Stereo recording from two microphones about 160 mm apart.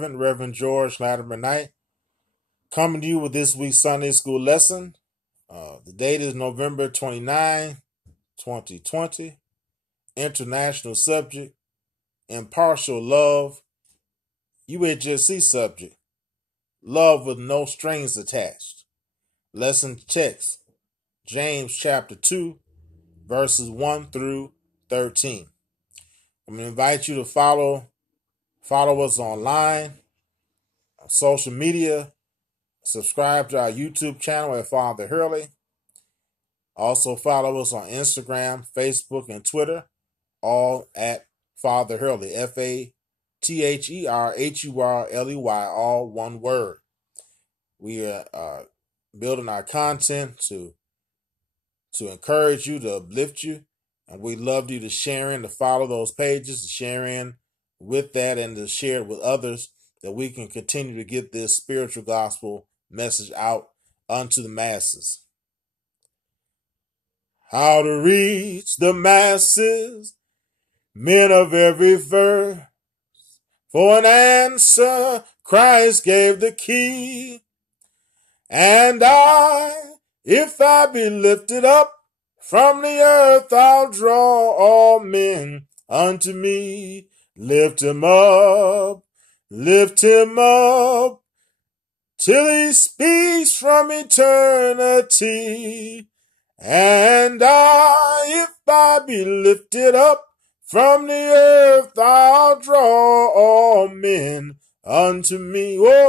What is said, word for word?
Reverend George Latimer Knight, coming to you with this week's Sunday School lesson. Uh, the date is November twenty-ninth, twenty twenty. International subject, impartial love. U H S C subject, love with no strings attached. Lesson text, James chapter two, verses one through thirteen. I'm going to invite you to follow Follow us online, on social media. Subscribe to our YouTube channel at Father Hurley. Also follow us on Instagram, Facebook, and Twitter, all at Father Hurley, F A T H E R H U R L E Y, all one word. We are uh, building our content to, to encourage you, to uplift you, and we love you to share in, to follow those pages, to share in with that, and to share it with others, that we can continue to get this spiritual gospel message out unto the masses. How to reach the masses, men of every verse. For an answer, Christ gave the key. And I, if I be lifted up from the earth, I'll draw all men unto me. Lift him up, lift him up, till he speaks from eternity. And I, if I be lifted up from the earth, I'll draw all men unto me. Oh,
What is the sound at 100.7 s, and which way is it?
Music, 40° right (ahead or behind).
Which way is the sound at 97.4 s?
35° right (ahead or behind).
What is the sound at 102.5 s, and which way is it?
Male singing, 35° right (ahead or behind).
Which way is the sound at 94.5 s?
40° right (ahead or behind).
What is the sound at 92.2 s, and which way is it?
Male singing, 50° right (ahead or behind).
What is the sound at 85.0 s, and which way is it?
Male singing, 45° right (ahead or behind).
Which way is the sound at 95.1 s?
55° right (ahead or behind).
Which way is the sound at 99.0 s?
55° right (ahead or behind).